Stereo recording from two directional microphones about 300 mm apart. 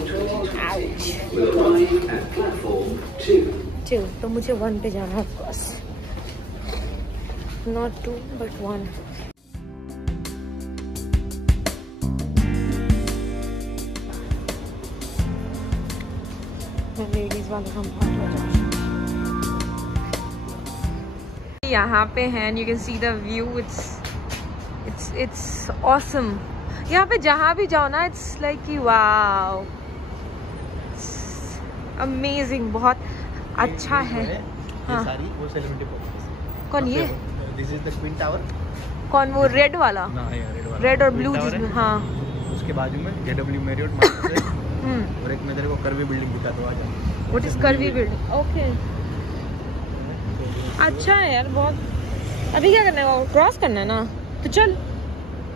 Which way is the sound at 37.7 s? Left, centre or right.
Centre.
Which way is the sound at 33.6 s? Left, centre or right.
Centre.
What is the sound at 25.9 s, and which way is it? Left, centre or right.
Speech, centre.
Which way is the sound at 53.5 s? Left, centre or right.
Centre.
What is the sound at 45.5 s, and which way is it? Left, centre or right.
Speech, centre.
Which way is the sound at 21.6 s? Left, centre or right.
Centre.